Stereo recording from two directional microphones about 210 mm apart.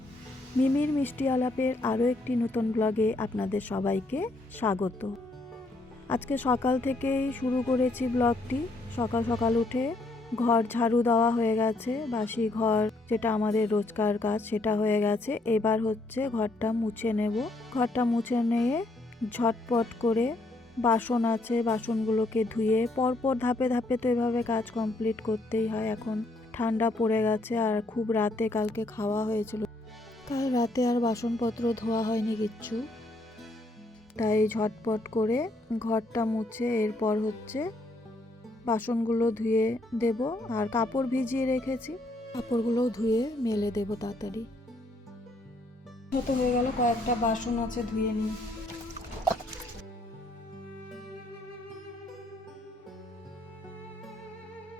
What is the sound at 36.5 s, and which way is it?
Speech, 10° left (ahead or behind).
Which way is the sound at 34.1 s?
10° left (ahead or behind).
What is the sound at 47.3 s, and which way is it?
A woman's voice, 40° left (ahead or behind).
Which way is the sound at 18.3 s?
5° left (ahead or behind).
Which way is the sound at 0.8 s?
10° left (ahead or behind).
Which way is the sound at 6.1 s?
10° left (ahead or behind).